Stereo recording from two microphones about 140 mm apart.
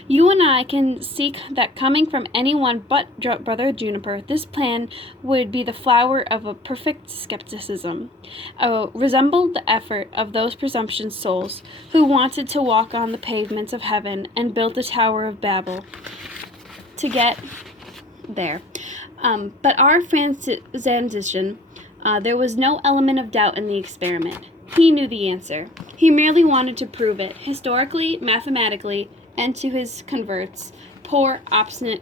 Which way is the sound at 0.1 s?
50° right (ahead or behind).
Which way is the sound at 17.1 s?
50° right (ahead or behind).